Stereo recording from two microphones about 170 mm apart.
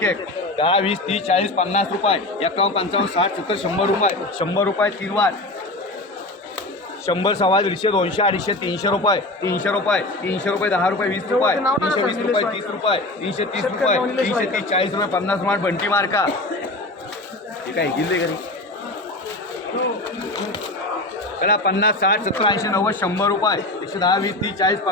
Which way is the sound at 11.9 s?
30° left (ahead or behind).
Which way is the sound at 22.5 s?
15° left (ahead or behind).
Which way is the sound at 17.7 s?
90° left.